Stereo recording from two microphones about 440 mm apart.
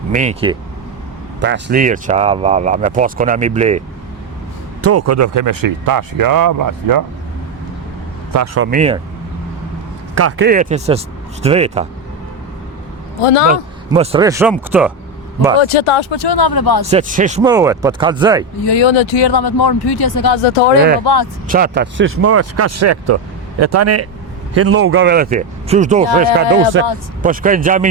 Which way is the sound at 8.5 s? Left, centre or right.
Right.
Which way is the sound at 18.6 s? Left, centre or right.
Left.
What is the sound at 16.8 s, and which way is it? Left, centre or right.
Speech, centre.